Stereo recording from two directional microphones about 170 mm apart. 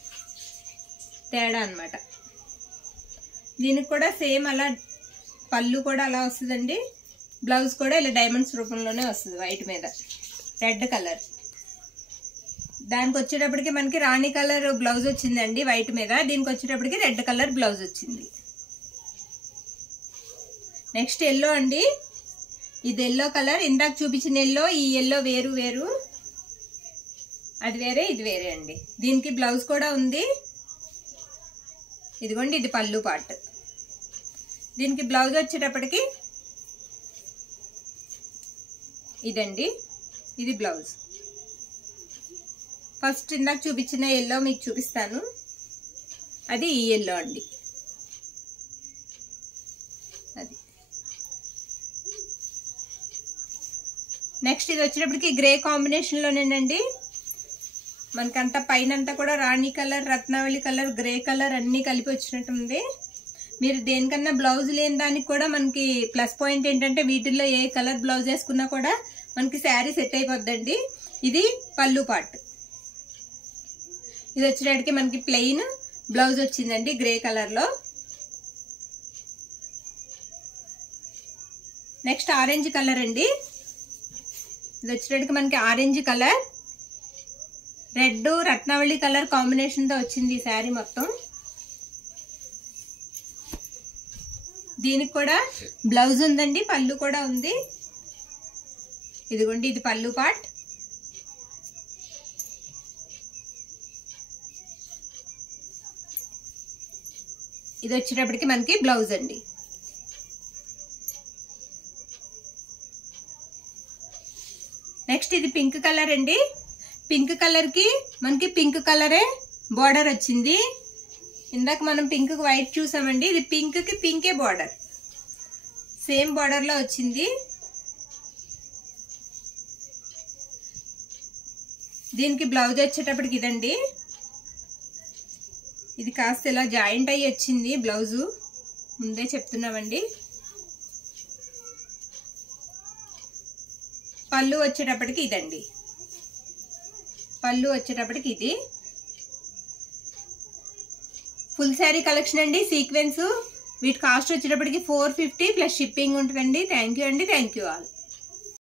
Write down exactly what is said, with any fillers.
తేడా అన్నమాట. దీనికి కూడా సేమ్ అలా పళ్ళు కూడా అలా వస్తుందండి. బ్లౌజ్ కూడా ఇలా డైమండ్స్ రూపంలోనే వస్తుంది వైట్ మీద రెడ్ కలర్. దానికి వచ్చేటప్పటికి మనకి రాణి కలర్ బ్లౌజ్ వచ్చిందండి వైట్ మీద. దీనికి వచ్చేటప్పటికి రెడ్ కలర్ బ్లౌజ్ వచ్చింది. నెక్స్ట్ ఎల్లో అండి. ఇది ఎల్లో కలర్. ఇందాక చూపించిన ఎల్లో ఈ ఎల్లో వేరు వేరు, అది వేరే ఇది వేరే అండి. దీనికి బ్లౌజ్ కూడా ఉంది. ఇదిగోండి ఇది పళ్ళు పార్ట్. దీనికి బ్లౌజ్ వచ్చేటప్పటికి ఇదండి, ఇది బ్లౌజ్. ఫస్ట్ ఇందాక చూపించిన ఎల్లో మీకు చూపిస్తాను. అది ఈ ఎల్లో అండి. అది నెక్స్ట్ ఇది వచ్చేటప్పటికి గ్రే కాంబినేషన్లోనేనండి. మనకంతా పైనంతా కూడా రాణి కలర్, రత్నావళి కలర్, గ్రే కలర్ అన్నీ కలిపి వచ్చినట్టు ఉంది. మీరు దేనికన్నా బ్లౌజ్ లేని దానికి కూడా మనకి ప్లస్ పాయింట్ ఏంటంటే వీటిల్లో ఏ కలర్ బ్లౌజ్ వేసుకున్నా కూడా మనకి శారీ సెట్ అయిపోద్దండి. ఇది పళ్ళు పార్ట్. ఇది వచ్చేటప్పటికి మనకి ప్లెయిన్ బ్లౌజ్ వచ్చిందండి గ్రే కలర్లో. నెక్స్ట్ ఆరెంజ్ కలర్ అండి. ఇది వచ్చేటప్పటికి మనకి ఆరెంజ్ కలర్, రెడ్ రత్నావళి కలర్ కాంబినేషన్తో వచ్చింది ఈ శారీ మొత్తం. దీనికి కూడా బ్లౌజ్ ఉందండి, పళ్ళు కూడా ఉంది. ఇదిగోండి ఇది పళ్ళు పార్ట్. ఇది వచ్చేటప్పటికి మనకి బ్లౌజ్ అండి. నెక్స్ట్ ఇది పింక్ కలర్ అండి. పింక్ కలర్ కి మనకి పింక్ కలరే బార్డర్ వచ్చింది. ఇందాక మనం పింక్ కి వైట్ చూసామండి. ఇది పింక్ కి పింకే బార్డర్, సేమ్ బార్డర్ లో వచ్చింది. దీనికి బ్లౌజ్ వచ్చేటప్పటికి ఇదండి. ఇది కాస్త ఇలా జాయింట్ అయ్యి వచ్చింది బ్లౌజు, ముందే చెప్తున్నామండి. పళ్ళు వచ్చేటప్పటికి ఇదండి. పళ్ళు వచ్చేటప్పటికి ఇది ఫుల్ శారీ కలెక్షన్ అండి. సీక్వెన్స్ వీటి కాస్ట్ వచ్చేటప్పటికి ఫోర్ ఫిఫ్టీ ప్లస్ షిప్పింగ్ ఉంటుందండి. థ్యాంక్ యూ అండి. Thank you all.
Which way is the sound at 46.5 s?
5° right (ahead or behind).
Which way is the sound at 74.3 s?
Centre (ahead or behind).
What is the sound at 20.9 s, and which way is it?
Speech, 10° left (ahead or behind).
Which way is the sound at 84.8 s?
Centre (ahead or behind).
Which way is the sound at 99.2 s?
5° left (ahead or behind).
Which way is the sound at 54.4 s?
5° right (ahead or behind).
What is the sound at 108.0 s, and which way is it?
Speech, centre (ahead or behind).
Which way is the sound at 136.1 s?
Centre (ahead or behind).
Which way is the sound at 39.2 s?
5° right (ahead or behind).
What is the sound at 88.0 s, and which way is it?
Speech, 10° right (ahead or behind).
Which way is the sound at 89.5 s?
Centre (ahead or behind).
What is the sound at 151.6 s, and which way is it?
Speech, 5° right (ahead or behind).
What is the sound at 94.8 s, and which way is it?
Speech, centre (ahead or behind).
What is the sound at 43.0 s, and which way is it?
Speech, 20° right (ahead or behind).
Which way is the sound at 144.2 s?
5° left (ahead or behind).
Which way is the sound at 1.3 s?
5° right (ahead or behind).